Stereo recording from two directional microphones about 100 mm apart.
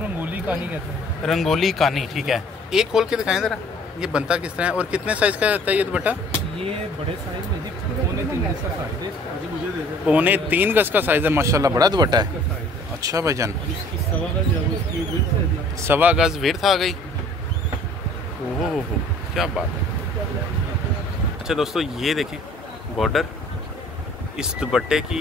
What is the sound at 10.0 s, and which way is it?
A man's voice, 15° right (ahead or behind).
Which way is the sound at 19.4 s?
5° right (ahead or behind).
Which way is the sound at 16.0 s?
5° right (ahead or behind).